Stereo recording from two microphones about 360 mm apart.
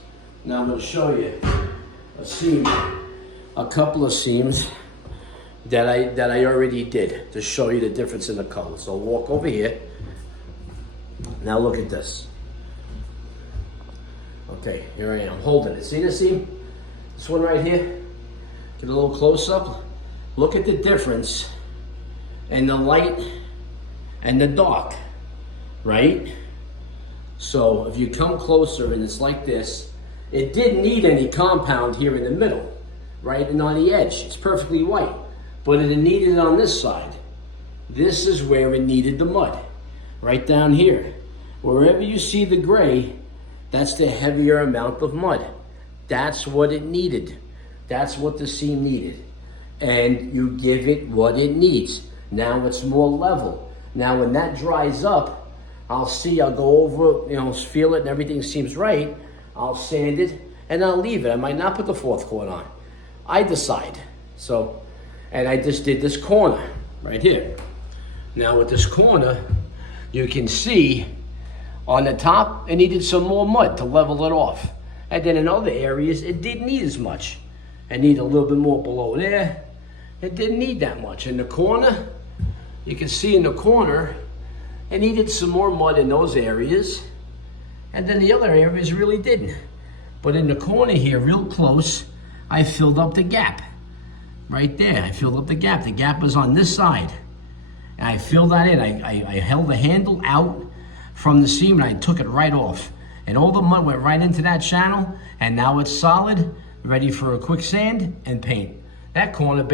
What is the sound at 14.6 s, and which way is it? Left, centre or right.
Speech, centre.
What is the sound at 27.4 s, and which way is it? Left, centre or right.
A man's voice, centre.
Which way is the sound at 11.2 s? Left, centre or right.
Centre.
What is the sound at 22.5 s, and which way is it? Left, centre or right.
A man's voice, centre.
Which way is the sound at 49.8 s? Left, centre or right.
Centre.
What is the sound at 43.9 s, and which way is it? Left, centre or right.
A man's voice, centre.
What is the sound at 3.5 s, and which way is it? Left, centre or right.
A man's voice, centre.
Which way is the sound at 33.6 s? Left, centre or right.
Centre.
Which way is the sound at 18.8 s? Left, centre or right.
Centre.